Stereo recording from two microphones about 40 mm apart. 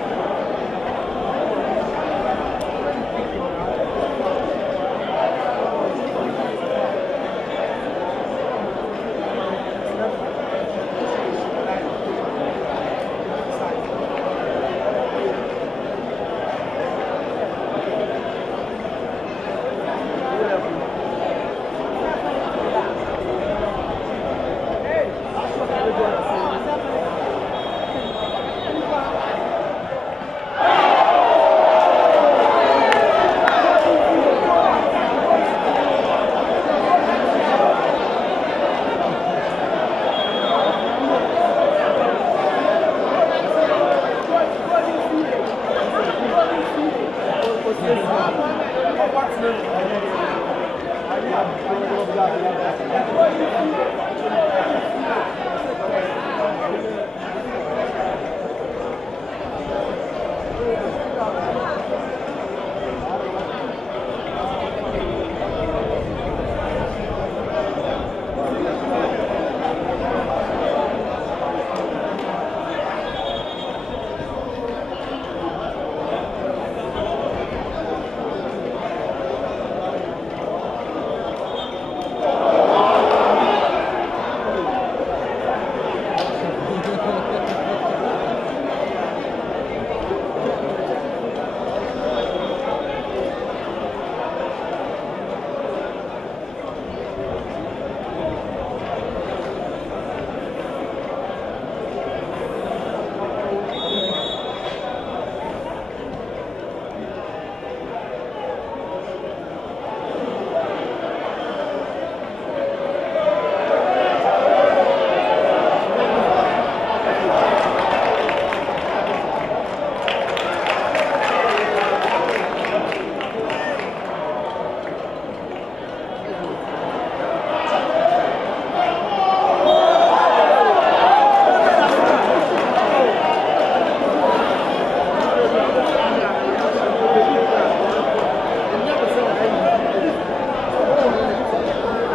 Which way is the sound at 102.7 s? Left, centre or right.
Centre.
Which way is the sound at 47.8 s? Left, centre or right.
Centre.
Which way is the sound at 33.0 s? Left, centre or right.
Centre.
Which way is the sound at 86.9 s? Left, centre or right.
Centre.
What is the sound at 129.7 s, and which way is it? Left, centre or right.
Basketball bounce, centre.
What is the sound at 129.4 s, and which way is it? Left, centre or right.
Basketball bounce, centre.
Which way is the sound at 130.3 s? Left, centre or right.
Centre.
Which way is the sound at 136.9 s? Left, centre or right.
Centre.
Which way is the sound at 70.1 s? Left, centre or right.
Centre.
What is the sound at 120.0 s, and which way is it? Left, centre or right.
Run, centre.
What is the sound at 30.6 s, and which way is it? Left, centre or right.
Crowd, centre.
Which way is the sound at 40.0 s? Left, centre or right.
Centre.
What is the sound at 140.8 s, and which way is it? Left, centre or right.
Chatter, centre.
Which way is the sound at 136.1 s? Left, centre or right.
Centre.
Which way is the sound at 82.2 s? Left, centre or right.
Centre.